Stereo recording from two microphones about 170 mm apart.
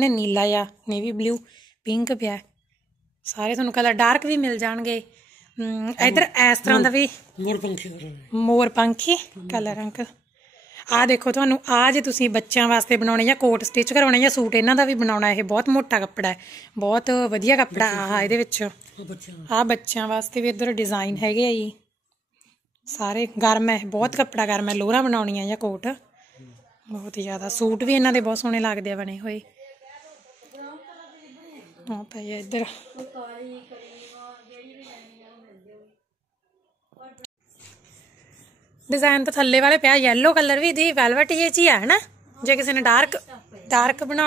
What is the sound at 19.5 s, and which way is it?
Speech, 10° left (ahead or behind).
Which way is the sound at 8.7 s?
10° left (ahead or behind).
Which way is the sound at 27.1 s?
15° left (ahead or behind).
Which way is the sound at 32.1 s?
30° left (ahead or behind).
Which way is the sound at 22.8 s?
20° left (ahead or behind).